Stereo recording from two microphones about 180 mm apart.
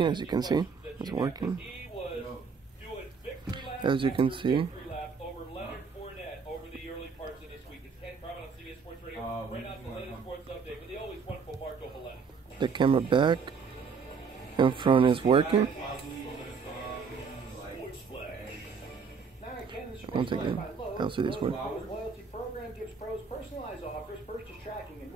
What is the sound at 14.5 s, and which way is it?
Speech, 25° right (ahead or behind).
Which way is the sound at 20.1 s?
25° right (ahead or behind).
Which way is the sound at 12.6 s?
25° right (ahead or behind).